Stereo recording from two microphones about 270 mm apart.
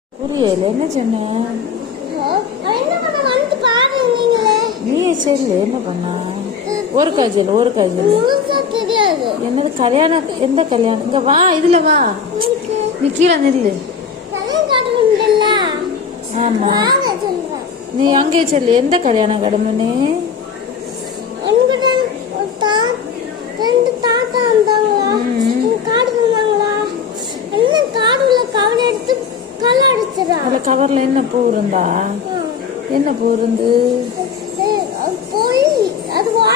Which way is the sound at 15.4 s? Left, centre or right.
Centre.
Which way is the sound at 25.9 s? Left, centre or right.
Centre.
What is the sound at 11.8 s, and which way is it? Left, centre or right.
A woman's voice, right.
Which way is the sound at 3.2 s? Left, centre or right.
Centre.